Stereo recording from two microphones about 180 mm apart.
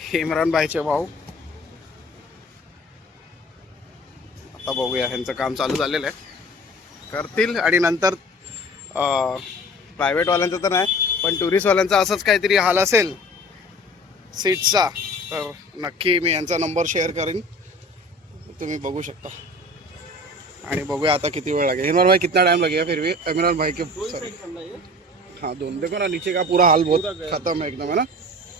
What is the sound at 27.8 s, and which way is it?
Speech, 70° right (ahead or behind).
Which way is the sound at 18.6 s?
45° right (ahead or behind).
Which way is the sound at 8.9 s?
5° right (ahead or behind).